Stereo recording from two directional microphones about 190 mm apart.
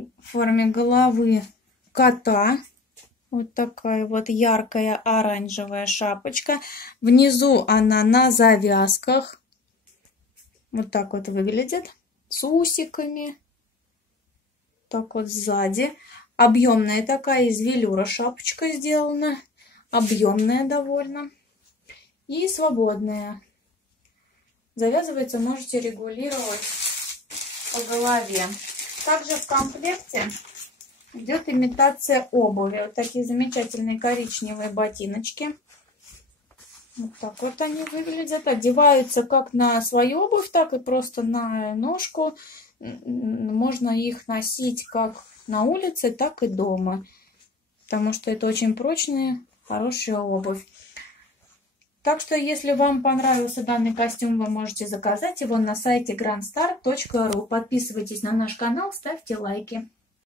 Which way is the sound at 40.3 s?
50° left (ahead or behind).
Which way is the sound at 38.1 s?
50° left (ahead or behind).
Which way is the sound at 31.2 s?
60° left (ahead or behind).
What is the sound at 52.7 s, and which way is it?
Speech, 50° left (ahead or behind).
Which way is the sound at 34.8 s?
55° left (ahead or behind).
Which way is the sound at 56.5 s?
55° left (ahead or behind).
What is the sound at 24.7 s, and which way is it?
Speech, 60° left (ahead or behind).